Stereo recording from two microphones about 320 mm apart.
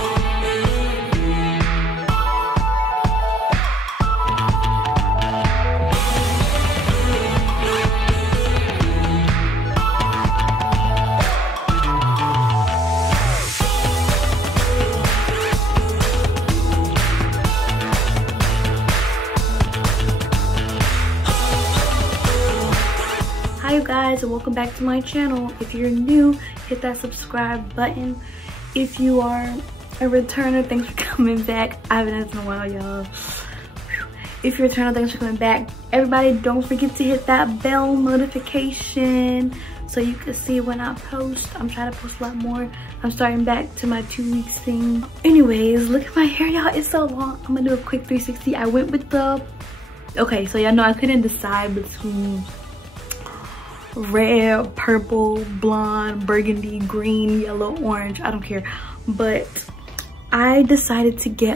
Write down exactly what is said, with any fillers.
Hi you guys, and welcome back to my channel. If you're new, hit that subscribe button. If you are a returner, thanks for coming back. I haven't done this in a while, y'all. If you're a returner, thanks for coming back. Everybody, don't forget to hit that bell notification so you can see when I post. I'm trying to post a lot more. I'm starting back to my two weeks thing. Anyways, look at my hair, y'all. It's so long. I'm gonna do a quick three sixty. I went with the, okay, so y'all know I couldn't decide between red, purple, blonde, burgundy, green, yellow, orange. I don't care, but I decided to get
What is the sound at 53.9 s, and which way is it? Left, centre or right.
A woman's voice, centre.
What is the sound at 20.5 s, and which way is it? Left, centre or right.
Music, centre.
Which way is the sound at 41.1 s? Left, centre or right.
Centre.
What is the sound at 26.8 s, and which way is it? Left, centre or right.
Speech, centre.